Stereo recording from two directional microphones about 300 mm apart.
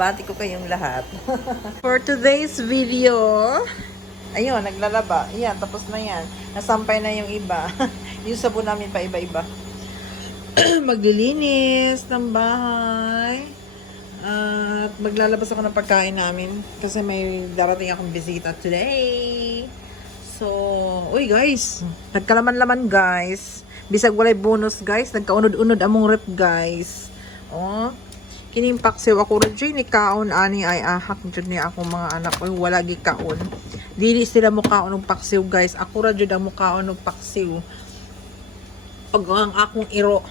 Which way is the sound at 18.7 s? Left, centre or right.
Left.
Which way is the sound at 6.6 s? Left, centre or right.
Centre.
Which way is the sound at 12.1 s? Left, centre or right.
Left.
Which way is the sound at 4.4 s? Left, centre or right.
Centre.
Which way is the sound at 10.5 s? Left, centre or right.
Left.